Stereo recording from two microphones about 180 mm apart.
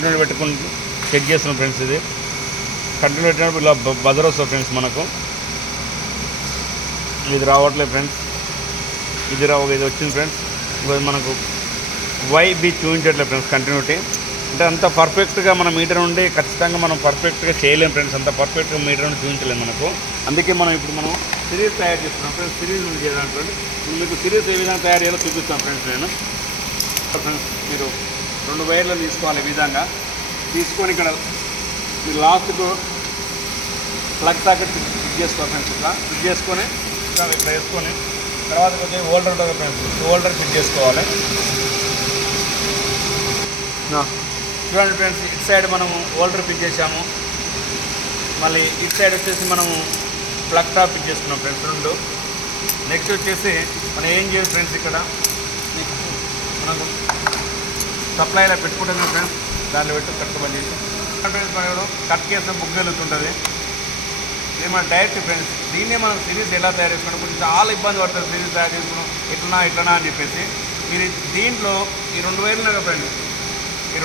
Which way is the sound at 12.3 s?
10° right (ahead or behind).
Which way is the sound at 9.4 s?
10° right (ahead or behind).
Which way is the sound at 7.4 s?
20° right (ahead or behind).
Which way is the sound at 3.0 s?
35° right (ahead or behind).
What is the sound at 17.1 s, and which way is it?
Speech, 40° right (ahead or behind).